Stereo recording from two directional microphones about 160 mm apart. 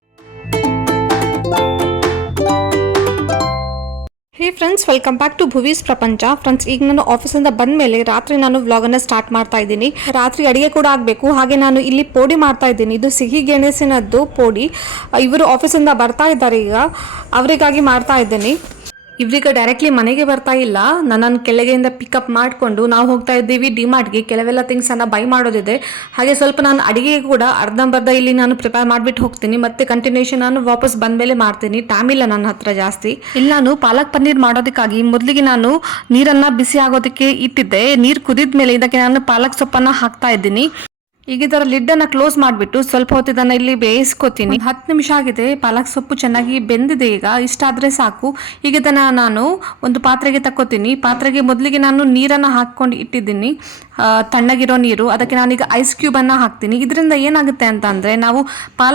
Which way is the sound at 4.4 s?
40° right (ahead or behind).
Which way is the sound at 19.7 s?
35° right (ahead or behind).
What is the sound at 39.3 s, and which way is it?
A woman's voice, 35° right (ahead or behind).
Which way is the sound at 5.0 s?
35° right (ahead or behind).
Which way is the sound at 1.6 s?
35° right (ahead or behind).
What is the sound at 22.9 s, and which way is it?
Speech, 40° right (ahead or behind).